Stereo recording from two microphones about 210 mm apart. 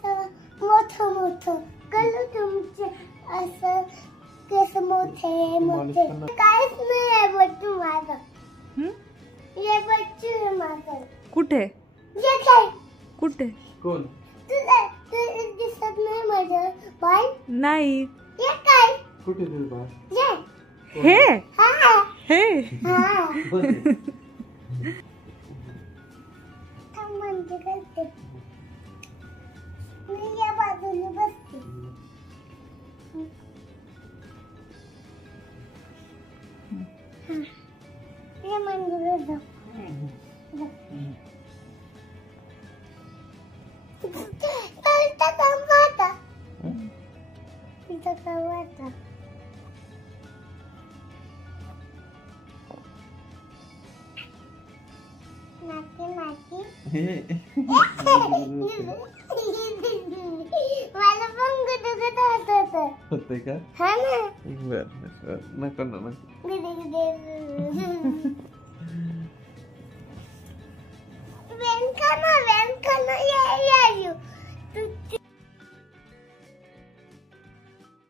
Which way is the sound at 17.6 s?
Centre (ahead or behind).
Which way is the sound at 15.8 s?
20° left (ahead or behind).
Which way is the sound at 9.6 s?
20° left (ahead or behind).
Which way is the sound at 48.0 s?
10° left (ahead or behind).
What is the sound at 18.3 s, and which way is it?
A child's voice, 20° left (ahead or behind).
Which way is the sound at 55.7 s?
5° left (ahead or behind).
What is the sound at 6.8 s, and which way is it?
A child's voice, 15° left (ahead or behind).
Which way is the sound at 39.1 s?
Centre (ahead or behind).